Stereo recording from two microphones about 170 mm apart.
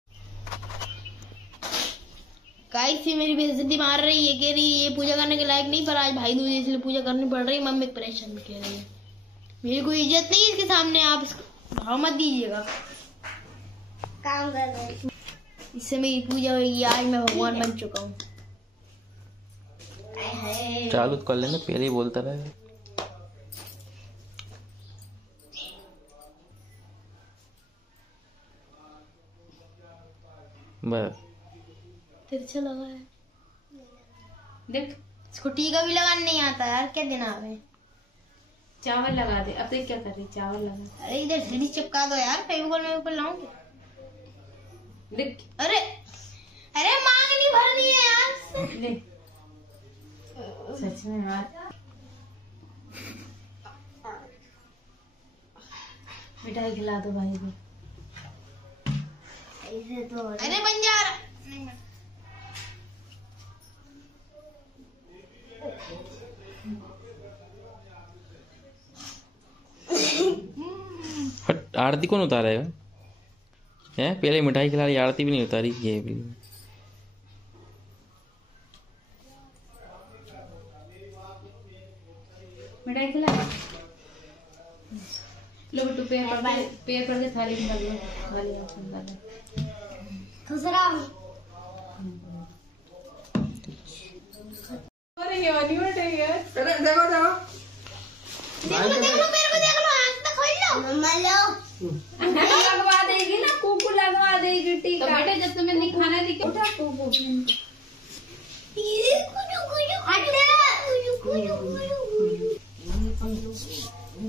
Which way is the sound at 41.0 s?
10° right (ahead or behind).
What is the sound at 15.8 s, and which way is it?
A woman's voice, 5° right (ahead or behind).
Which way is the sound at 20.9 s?
15° right (ahead or behind).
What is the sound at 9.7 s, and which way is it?
A woman's voice, 10° right (ahead or behind).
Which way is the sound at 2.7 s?
10° right (ahead or behind).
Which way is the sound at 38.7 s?
70° left (ahead or behind).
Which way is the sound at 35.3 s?
5° right (ahead or behind).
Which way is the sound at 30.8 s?
15° right (ahead or behind).